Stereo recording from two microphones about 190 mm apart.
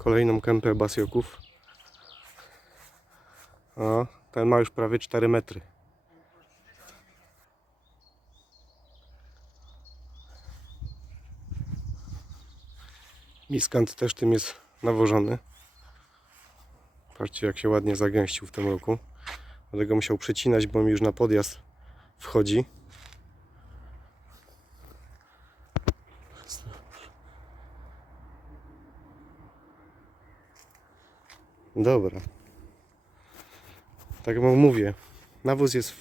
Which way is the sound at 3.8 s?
Centre (ahead or behind).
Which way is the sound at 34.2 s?
Centre (ahead or behind).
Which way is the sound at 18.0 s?
5° right (ahead or behind).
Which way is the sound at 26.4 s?
20° right (ahead or behind).